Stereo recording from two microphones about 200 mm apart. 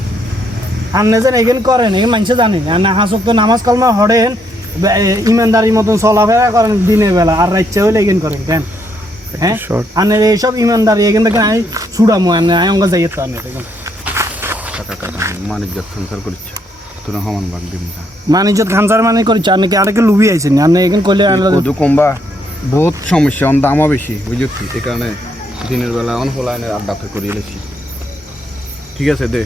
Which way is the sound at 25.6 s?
Centre (ahead or behind).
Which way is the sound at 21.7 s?
5° left (ahead or behind).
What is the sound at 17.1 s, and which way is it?
Speech, centre (ahead or behind).